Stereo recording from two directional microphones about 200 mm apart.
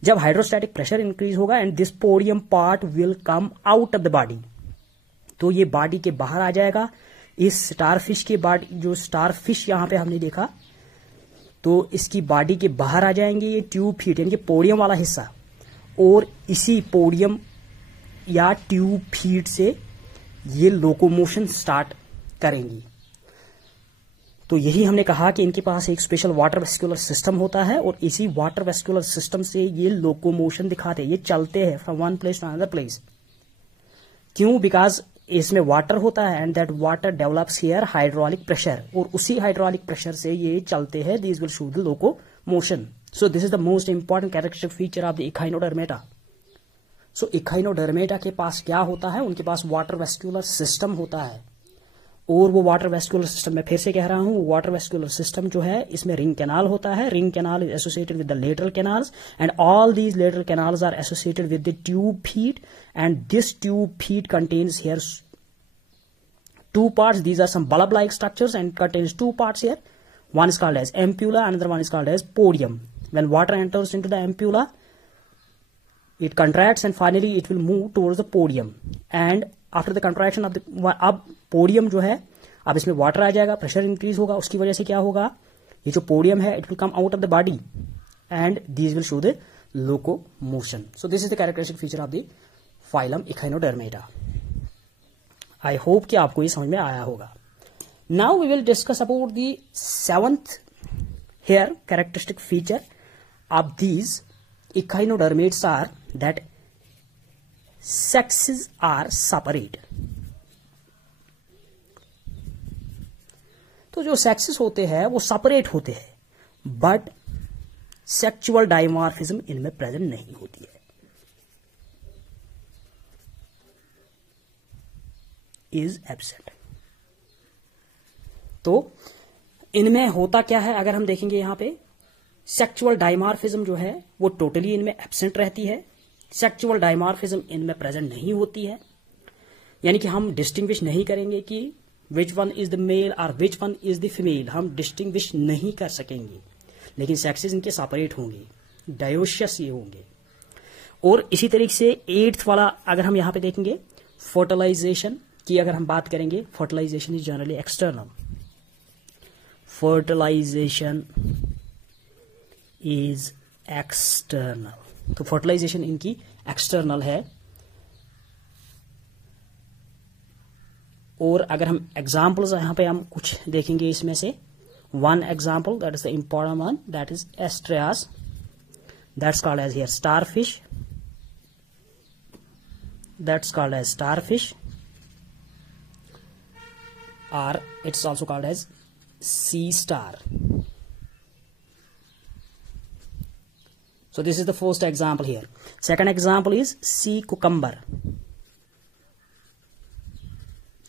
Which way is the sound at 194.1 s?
30° right (ahead or behind).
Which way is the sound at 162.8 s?
30° right (ahead or behind).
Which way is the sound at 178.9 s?
25° right (ahead or behind).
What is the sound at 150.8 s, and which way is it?
A man's voice, 40° right (ahead or behind).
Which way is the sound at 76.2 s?
20° right (ahead or behind).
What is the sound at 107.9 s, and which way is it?
Speech, 20° right (ahead or behind).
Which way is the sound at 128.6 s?
20° right (ahead or behind).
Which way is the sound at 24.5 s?
20° right (ahead or behind).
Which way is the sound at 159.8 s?
30° right (ahead or behind).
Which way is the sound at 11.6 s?
15° right (ahead or behind).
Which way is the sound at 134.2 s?
30° right (ahead or behind).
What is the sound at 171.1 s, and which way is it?
Speech, 30° right (ahead or behind).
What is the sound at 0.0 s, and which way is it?
Speech, 20° right (ahead or behind).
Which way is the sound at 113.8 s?
15° right (ahead or behind).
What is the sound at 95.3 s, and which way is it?
Speech, 25° right (ahead or behind).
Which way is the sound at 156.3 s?
30° right (ahead or behind).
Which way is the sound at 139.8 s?
25° right (ahead or behind).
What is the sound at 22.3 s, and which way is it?
A man's voice, 15° right (ahead or behind).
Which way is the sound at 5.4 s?
10° right (ahead or behind).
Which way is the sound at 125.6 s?
15° right (ahead or behind).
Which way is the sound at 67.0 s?
20° right (ahead or behind).